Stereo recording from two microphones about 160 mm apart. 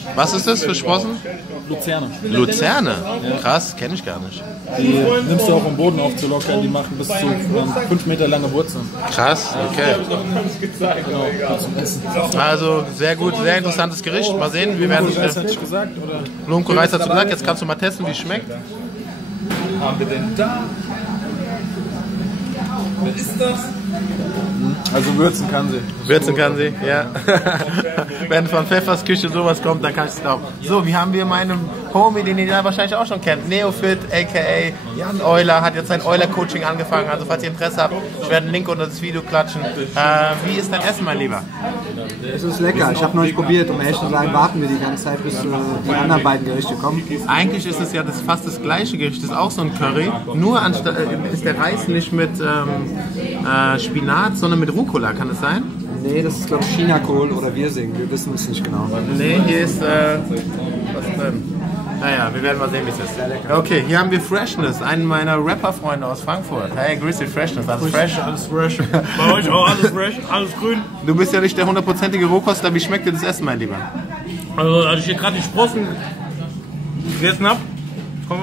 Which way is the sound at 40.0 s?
5° right (ahead or behind).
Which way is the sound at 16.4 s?
Centre (ahead or behind).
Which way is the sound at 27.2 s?
10° right (ahead or behind).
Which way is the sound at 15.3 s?
65° left (ahead or behind).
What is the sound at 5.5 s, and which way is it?
Speech, 50° left (ahead or behind).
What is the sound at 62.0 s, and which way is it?
Speech, 10° right (ahead or behind).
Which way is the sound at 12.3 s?
10° right (ahead or behind).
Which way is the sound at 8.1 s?
55° left (ahead or behind).